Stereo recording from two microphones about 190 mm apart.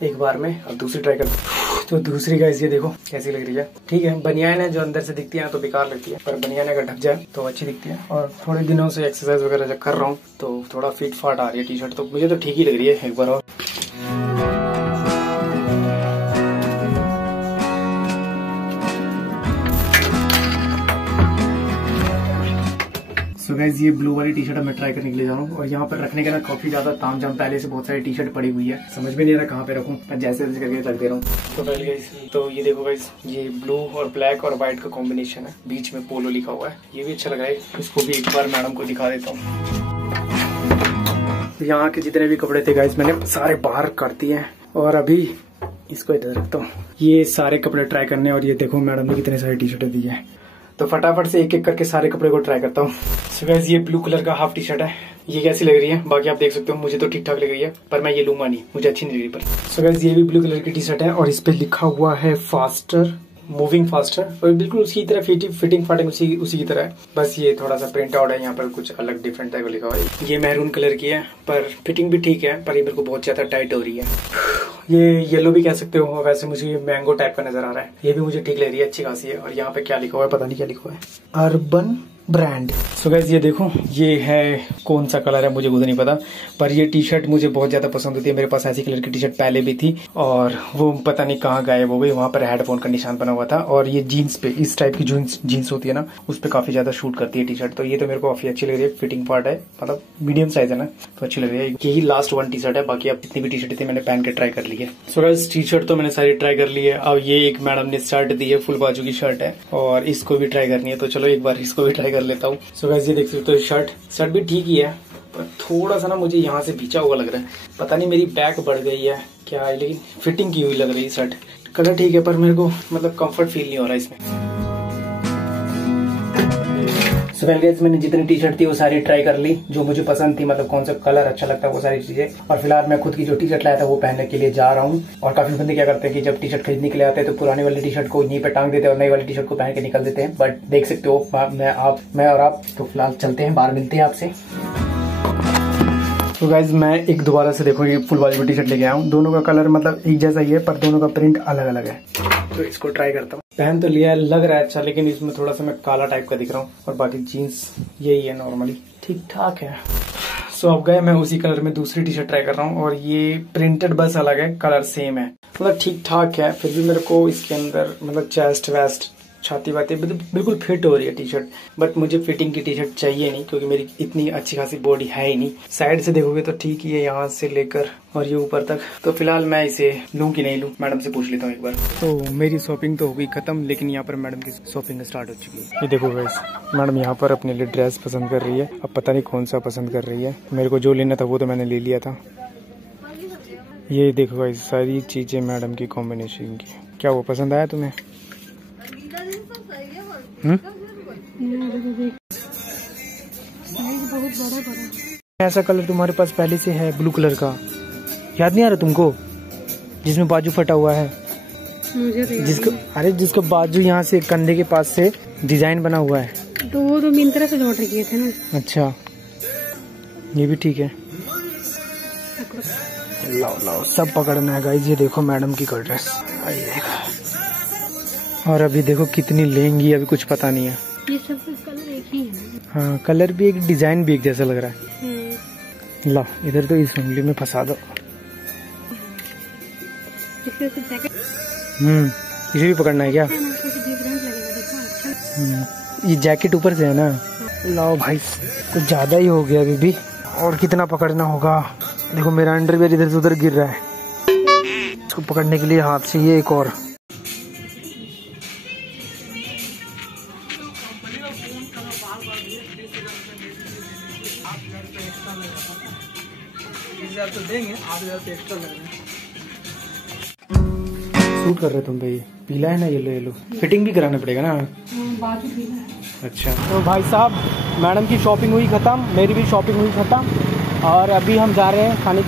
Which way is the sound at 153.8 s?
30° right (ahead or behind).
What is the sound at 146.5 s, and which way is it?
Speech, 30° right (ahead or behind).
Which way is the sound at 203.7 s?
55° right (ahead or behind).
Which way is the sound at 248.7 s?
35° right (ahead or behind).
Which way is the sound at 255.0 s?
15° right (ahead or behind).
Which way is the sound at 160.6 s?
10° right (ahead or behind).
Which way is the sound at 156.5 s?
15° right (ahead or behind).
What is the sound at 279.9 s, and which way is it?
Speech, 25° right (ahead or behind).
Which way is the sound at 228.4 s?
Centre (ahead or behind).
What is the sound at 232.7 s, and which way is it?
Speech, 5° right (ahead or behind).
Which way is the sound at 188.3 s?
10° right (ahead or behind).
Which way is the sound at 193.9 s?
10° right (ahead or behind).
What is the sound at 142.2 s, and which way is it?
Speech, 5° left (ahead or behind).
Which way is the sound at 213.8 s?
15° right (ahead or behind).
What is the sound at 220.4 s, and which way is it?
Speech, 10° right (ahead or behind).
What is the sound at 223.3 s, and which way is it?
Speech, 10° right (ahead or behind).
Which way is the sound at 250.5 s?
Centre (ahead or behind).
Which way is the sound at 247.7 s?
15° right (ahead or behind).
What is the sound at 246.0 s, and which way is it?
Speech, centre (ahead or behind).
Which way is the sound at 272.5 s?
15° right (ahead or behind).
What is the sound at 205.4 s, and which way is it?
Speech, 10° right (ahead or behind).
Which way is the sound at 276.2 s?
10° right (ahead or behind).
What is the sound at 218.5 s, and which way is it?
Speech, centre (ahead or behind).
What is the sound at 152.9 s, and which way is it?
Speech, 5° right (ahead or behind).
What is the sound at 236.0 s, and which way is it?
Speech, 10° right (ahead or behind).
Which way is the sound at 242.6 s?
Centre (ahead or behind).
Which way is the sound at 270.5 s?
Centre (ahead or behind).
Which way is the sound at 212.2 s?
10° right (ahead or behind).